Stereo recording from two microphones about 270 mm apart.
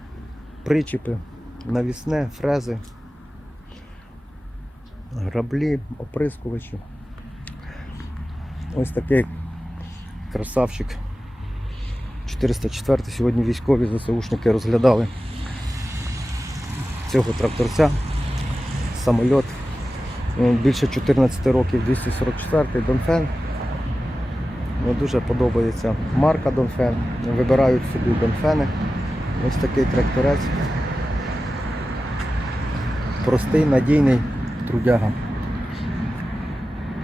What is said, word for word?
причіпи, навісне, фрези, граблі, оприскувачі. Ось такий красавчик. чотириста четвертий. Сьогодні військові ЗСУшники розглядали цього тракторця. Самольот. Більше чотирнадцять років, двісті сорок четвертий Донфен. Мені дуже подобається марка Донфен. Вибирають собі Донфени. Ось такий тракторець. Простий, надійний трудяга.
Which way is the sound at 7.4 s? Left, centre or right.
Centre.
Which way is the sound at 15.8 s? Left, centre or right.
Centre.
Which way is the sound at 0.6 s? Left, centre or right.
Centre.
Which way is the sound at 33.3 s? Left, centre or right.
Centre.